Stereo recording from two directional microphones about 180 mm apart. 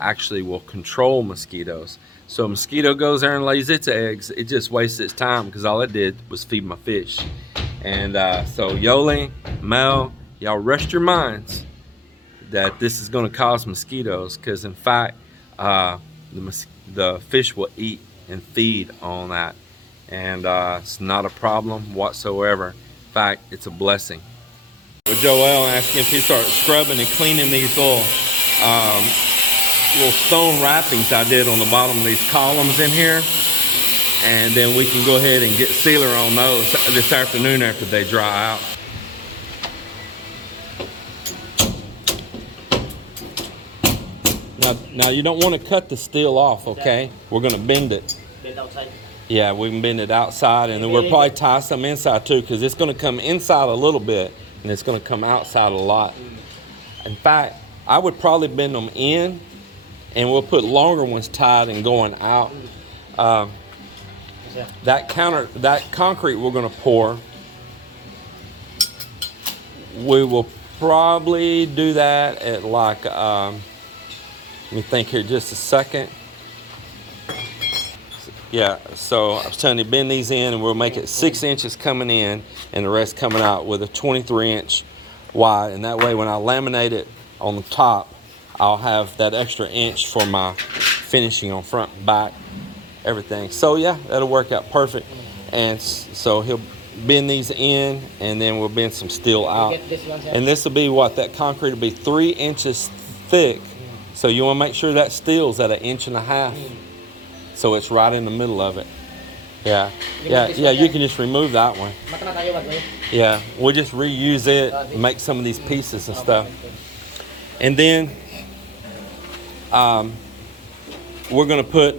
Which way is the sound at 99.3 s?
30° right (ahead or behind).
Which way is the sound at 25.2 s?
5° right (ahead or behind).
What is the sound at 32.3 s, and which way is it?
Speech, 25° right (ahead or behind).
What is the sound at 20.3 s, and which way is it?
Speech, 20° right (ahead or behind).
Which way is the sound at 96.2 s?
20° right (ahead or behind).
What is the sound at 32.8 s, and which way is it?
Speech, 10° right (ahead or behind).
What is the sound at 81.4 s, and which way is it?
A man's voice, 20° right (ahead or behind).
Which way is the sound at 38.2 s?
5° right (ahead or behind).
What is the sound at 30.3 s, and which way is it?
Speech, 10° right (ahead or behind).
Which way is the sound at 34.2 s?
15° right (ahead or behind).